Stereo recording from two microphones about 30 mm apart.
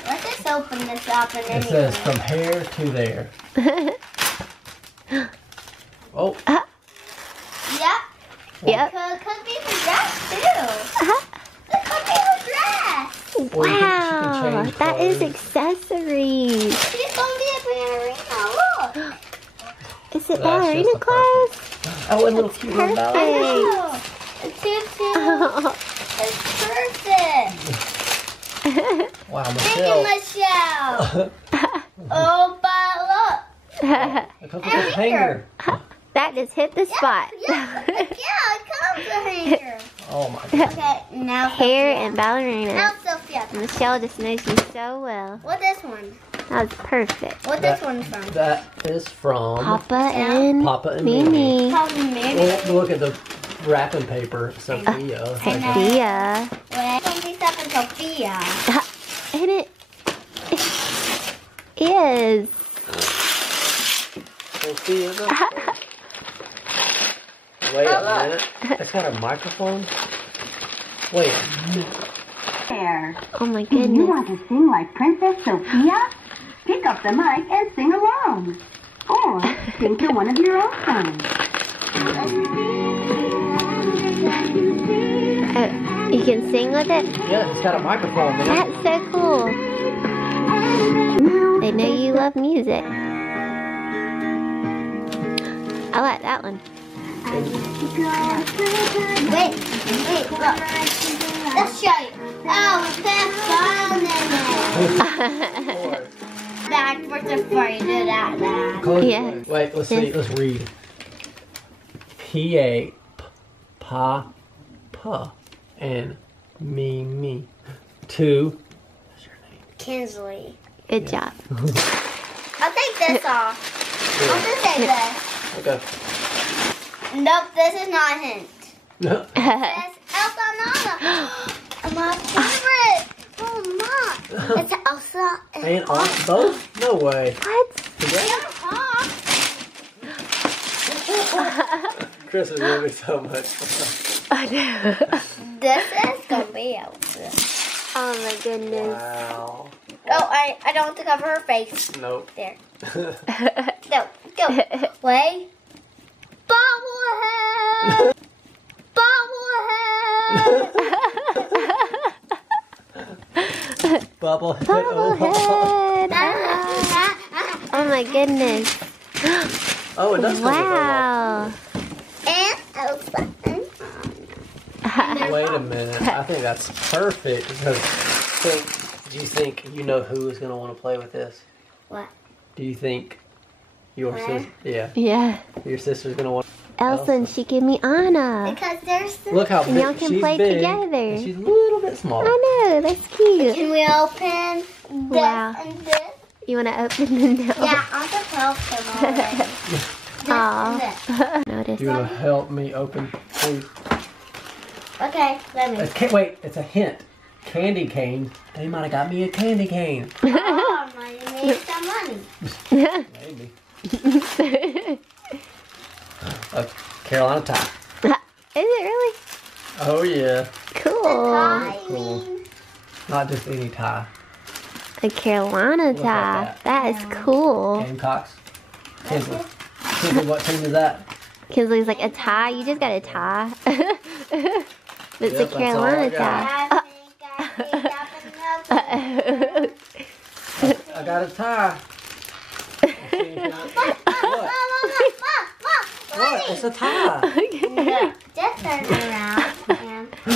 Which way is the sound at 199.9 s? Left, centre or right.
Centre.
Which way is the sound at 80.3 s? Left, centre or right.
Left.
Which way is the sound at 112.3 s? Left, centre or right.
Centre.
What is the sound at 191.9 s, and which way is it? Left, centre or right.
Speech, centre.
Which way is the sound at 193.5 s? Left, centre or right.
Centre.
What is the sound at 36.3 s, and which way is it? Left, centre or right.
A woman's voice, left.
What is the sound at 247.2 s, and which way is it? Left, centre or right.
A child's voice, centre.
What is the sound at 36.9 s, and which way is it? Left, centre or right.
A woman's voice, centre.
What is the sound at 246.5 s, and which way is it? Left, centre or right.
Speech, centre.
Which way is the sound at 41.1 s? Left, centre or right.
Centre.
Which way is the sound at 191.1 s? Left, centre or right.
Centre.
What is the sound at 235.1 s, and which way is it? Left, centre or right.
Speech, centre.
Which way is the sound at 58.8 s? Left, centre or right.
Centre.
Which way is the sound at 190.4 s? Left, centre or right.
Right.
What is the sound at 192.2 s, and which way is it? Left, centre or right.
Speech, right.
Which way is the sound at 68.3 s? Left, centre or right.
Left.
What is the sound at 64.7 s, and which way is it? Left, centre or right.
Speech, centre.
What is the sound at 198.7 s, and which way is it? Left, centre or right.
Stir, left.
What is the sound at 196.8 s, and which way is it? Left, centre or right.
Speech, centre.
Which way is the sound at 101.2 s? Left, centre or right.
Centre.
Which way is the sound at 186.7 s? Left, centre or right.
Right.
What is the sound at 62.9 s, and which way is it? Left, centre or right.
Coin, centre.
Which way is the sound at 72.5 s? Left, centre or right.
Left.